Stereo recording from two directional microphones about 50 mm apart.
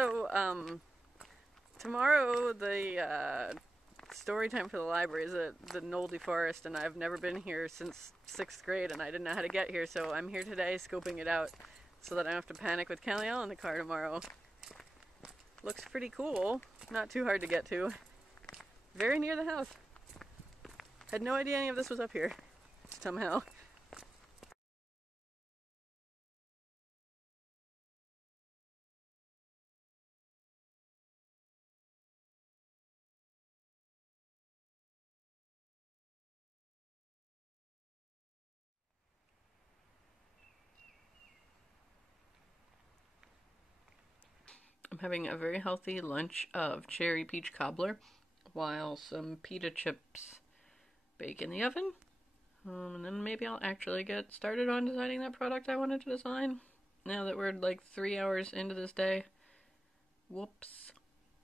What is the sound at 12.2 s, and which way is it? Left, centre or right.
Speech, centre.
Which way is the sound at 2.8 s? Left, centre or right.
Right.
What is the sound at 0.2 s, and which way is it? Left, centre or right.
Speech, right.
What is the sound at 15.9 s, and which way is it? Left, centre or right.
Speech, centre.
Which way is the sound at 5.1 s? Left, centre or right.
Centre.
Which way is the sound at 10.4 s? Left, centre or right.
Centre.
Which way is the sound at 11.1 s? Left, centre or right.
Right.